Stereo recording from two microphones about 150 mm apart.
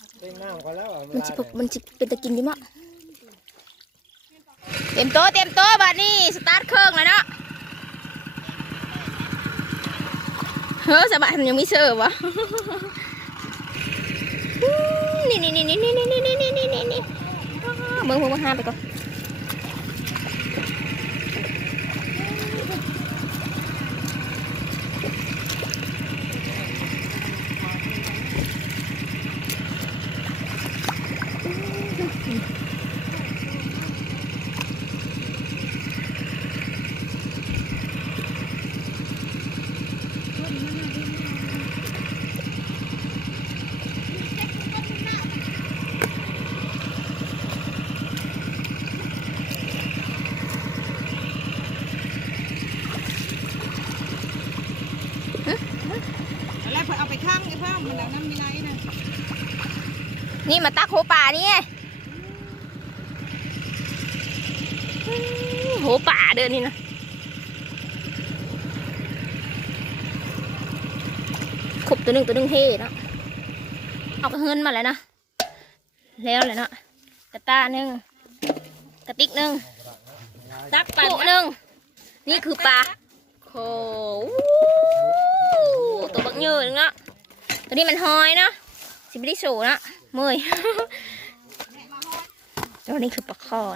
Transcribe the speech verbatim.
เป็นน้ำก็แล้วมันจะมันจะเป็นตะกินดิมั้งเต็มโต๊ะเต็มโต๊ะบัดนี้สตาร์ทเครื่องแล้วเนาะเฮ้ยสบายมันยังไม่เสิร์ฟวะนี่นี่นี่นี่นี่นี่นี่นี่นี่นี่นี่เมื่อเมื่อเมื่อห้าไปก่อนนี่มาตักโหป่านี่โหป่าเดินนี่นะขบตัวหนึ่งตัวหนึ่งเท่เนาะเอากระเฮินมาเลยนะแล้วเลยเนาะกระตาหนึ่งกระติกหนึ่งตักปลาหนึ่งนี่คือปลาโหตัวบักเยอะนึงเนาะตัวนี้มันหอยเนาะสิบลิสูเนาะเมื่อยตัวนี้คือปลาคอ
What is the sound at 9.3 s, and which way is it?
Vehicle, 15° right (ahead or behind).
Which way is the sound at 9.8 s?
5° left (ahead or behind).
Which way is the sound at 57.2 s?
60° right (ahead or behind).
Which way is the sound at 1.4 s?
20° left (ahead or behind).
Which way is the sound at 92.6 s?
10° right (ahead or behind).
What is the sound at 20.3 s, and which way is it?
Vehicle, 90° left.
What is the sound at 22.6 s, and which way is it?
Vehicle, 40° left (ahead or behind).